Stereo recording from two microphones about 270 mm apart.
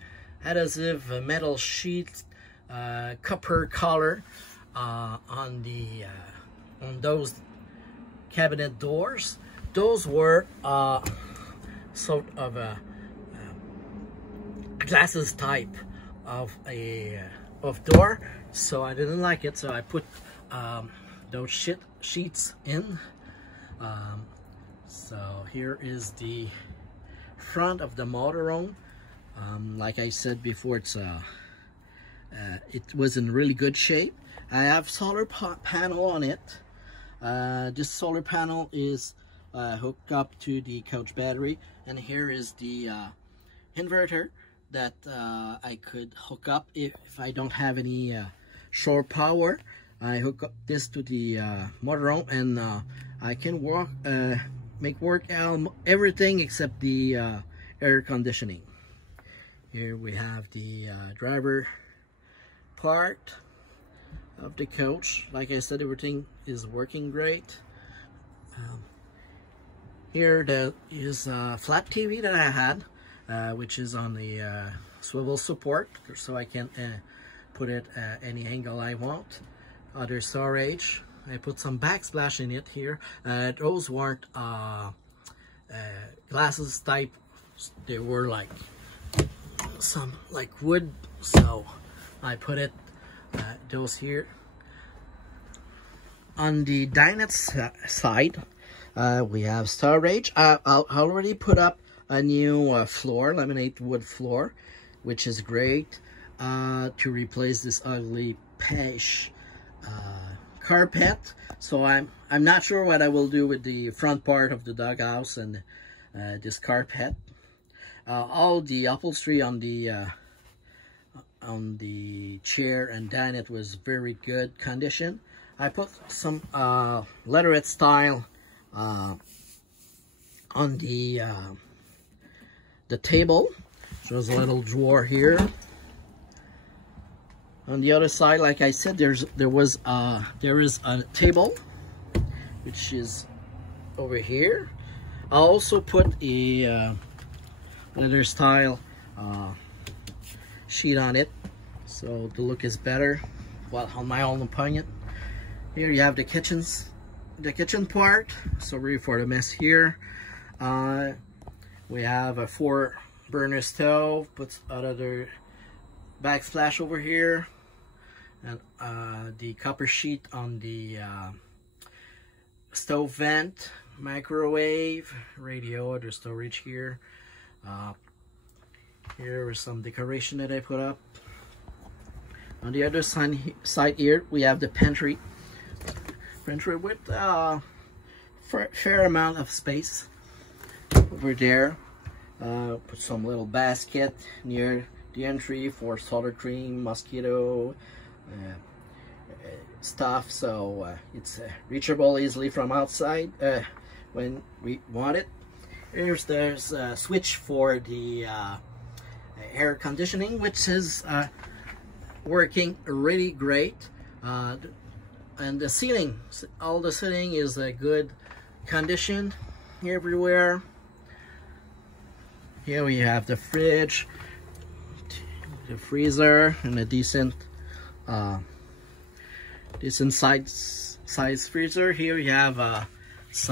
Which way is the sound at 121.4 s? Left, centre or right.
Centre.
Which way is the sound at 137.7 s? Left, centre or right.
Centre.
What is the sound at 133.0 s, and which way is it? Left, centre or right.
Speech, centre.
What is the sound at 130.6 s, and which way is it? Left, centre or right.
Speech, centre.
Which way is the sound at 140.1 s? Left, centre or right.
Centre.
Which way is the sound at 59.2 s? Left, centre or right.
Centre.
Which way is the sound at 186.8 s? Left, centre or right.
Centre.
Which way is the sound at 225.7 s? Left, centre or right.
Centre.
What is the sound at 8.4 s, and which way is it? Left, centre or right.
Speech, centre.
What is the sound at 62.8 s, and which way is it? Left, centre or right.
Speech, centre.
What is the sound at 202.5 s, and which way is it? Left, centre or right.
Speech, centre.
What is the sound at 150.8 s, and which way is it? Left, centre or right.
Speech, centre.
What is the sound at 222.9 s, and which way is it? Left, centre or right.
Speech, centre.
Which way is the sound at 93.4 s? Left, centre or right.
Centre.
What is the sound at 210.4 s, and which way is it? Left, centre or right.
Speech, centre.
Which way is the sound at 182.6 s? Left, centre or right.
Centre.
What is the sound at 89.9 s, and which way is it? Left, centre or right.
Speech, centre.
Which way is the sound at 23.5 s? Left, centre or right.
Centre.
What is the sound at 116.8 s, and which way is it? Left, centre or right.
Speech, centre.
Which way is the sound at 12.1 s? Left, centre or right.
Centre.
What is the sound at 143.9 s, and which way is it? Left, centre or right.
Speech, centre.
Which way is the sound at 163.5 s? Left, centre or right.
Centre.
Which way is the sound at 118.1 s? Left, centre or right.
Left.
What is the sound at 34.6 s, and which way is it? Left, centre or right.
Speech, centre.